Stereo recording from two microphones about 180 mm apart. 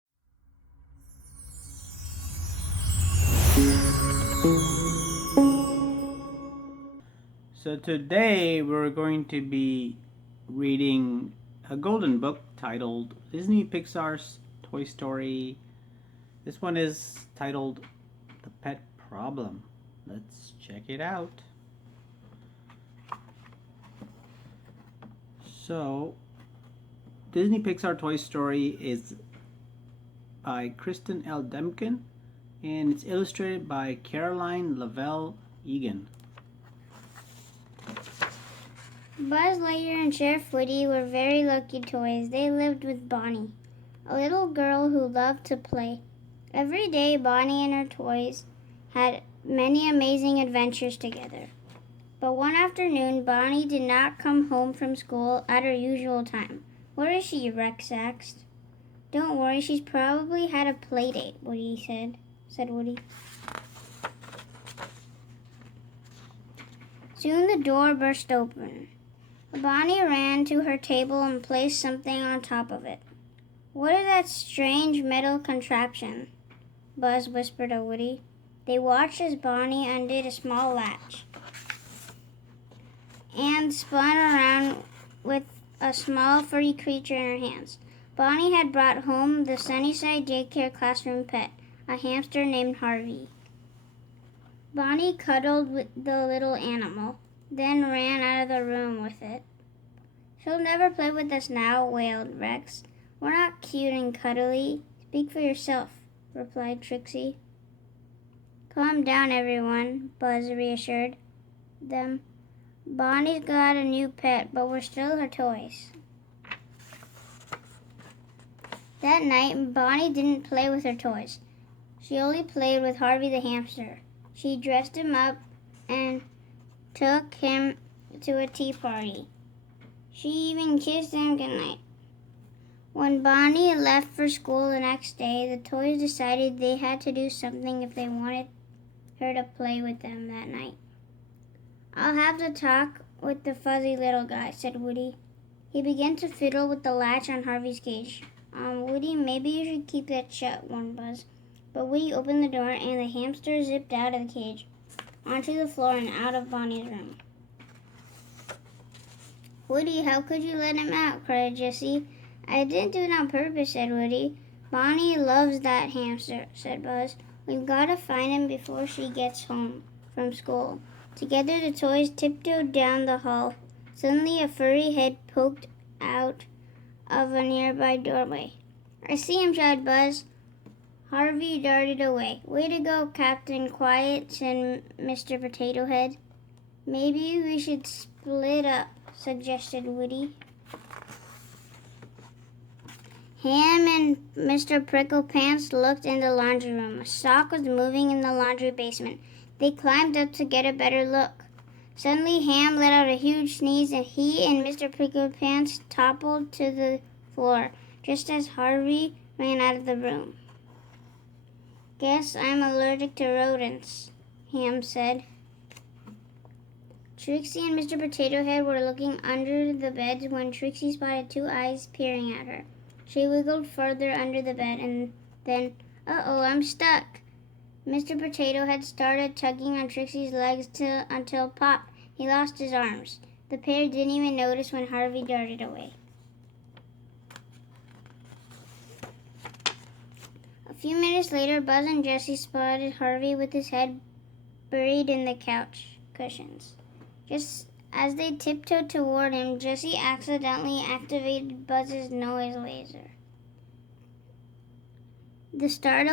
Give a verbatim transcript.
So today we're going to be reading a golden book titled Disney Pixar's Toy Story. This one is titled The Pet Problem. Let's check it out. So, Disney Pixar Toy Story is by Kristen L. Demkin, and it's illustrated by Caroline Lavelle Egan. Buzz Lightyear and Sheriff Woody were very lucky toys. They lived with Bonnie, a little girl who loved to play. Every day, Bonnie and her toys had many amazing adventures together. But one afternoon, Bonnie did not come home from school at her usual time. "Where is she?" Rex asked. "Don't worry, she's probably had a play date," Woody said, said Woody. Soon the door burst open. Bonnie ran to her table and placed something on top of it. "What is that strange metal contraption?" Buzz whispered to Woody. They watched as Bonnie undid a small latch and spun around with a small furry creature in her hands. Bonnie had brought home the Sunnyside daycare classroom pet, a hamster named Harvey. Bonnie cuddled with the little animal, then ran out of the room with it. "She'll never play with us now," wailed Rex. "We're not cute and cuddly." "Speak for yourself," replied Trixie. "Calm down, everyone," Buzz reassured them. "Bonnie's got a new pet, but we're still her toys." That night, Bonnie didn't play with her toys. She only played with Harvey the hamster. She dressed him up and took him to a tea party. She even kissed him goodnight. When Bonnie left for school the next day, the toys decided they had to do something if they wanted her to play with them that night. "I'll have to talk with the fuzzy little guy," said Woody. He began to fiddle with the latch on Harvey's cage. Um, Woody, maybe you should keep that shut," warned Buzz. But Woody opened the door and the hamster zipped out of the cage, onto the floor and out of Bonnie's room. "Woody, how could you let him out?" cried Jessie. "I didn't do it on purpose," said Woody. "Bonnie loves that hamster," said Buzz. "We've got to find him before she gets home from school." Together the toys tiptoed down the hall. Suddenly a furry head poked out of a nearby doorway. "I see him," shouted Buzz. Harvey darted away. "Way to go, Captain Quiet," said Mister Potato Head. "Maybe we should split up," suggested Woody. Ham and Mister Pricklepants looked in the laundry room. A sock was moving in the laundry basement. They climbed up to get a better look. Suddenly, Ham let out a huge sneeze, and he and Mister Pricklepants toppled to the floor, just as Harvey ran out of the room. "Guess I'm allergic to rodents," Ham said. Trixie and Mister Potato Head were looking under the beds when Trixie spotted two eyes peering at her. She wiggled further under the bed and then, "Uh-oh, I'm stuck." Mister Potato Head started tugging on Trixie's legs till, until pop, he lost his arms. The pair didn't even notice when Harvey darted away. A few minutes later, Buzz and Jessie spotted Harvey with his head buried in the couch cushions. Just as they tiptoed toward him, Jessie accidentally activated Buzz's noise laser. The startled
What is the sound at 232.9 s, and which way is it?
A woman's voice, 55° left (ahead or behind).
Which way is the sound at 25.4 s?
5° right (ahead or behind).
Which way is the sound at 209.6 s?
50° left (ahead or behind).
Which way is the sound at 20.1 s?
5° right (ahead or behind).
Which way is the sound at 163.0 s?
40° left (ahead or behind).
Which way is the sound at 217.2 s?
50° left (ahead or behind).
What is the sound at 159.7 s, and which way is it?
Speech, 45° left (ahead or behind).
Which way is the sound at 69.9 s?
55° left (ahead or behind).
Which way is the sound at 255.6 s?
55° left (ahead or behind).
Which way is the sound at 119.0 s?
50° left (ahead or behind).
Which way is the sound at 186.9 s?
55° left (ahead or behind).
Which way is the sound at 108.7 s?
55° left (ahead or behind).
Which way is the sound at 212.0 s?
55° left (ahead or behind).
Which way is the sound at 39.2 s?
45° left (ahead or behind).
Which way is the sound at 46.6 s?
45° left (ahead or behind).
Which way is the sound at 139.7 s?
45° left (ahead or behind).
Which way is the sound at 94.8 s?
50° left (ahead or behind).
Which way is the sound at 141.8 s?
50° left (ahead or behind).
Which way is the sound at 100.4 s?
50° left (ahead or behind).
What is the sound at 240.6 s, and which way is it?
A woman's voice, 50° left (ahead or behind).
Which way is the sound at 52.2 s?
45° left (ahead or behind).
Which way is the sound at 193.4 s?
50° left (ahead or behind).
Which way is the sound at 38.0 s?
20° left (ahead or behind).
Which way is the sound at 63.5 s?
10° left (ahead or behind).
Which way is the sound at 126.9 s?
60° left (ahead or behind).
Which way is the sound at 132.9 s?
55° left (ahead or behind).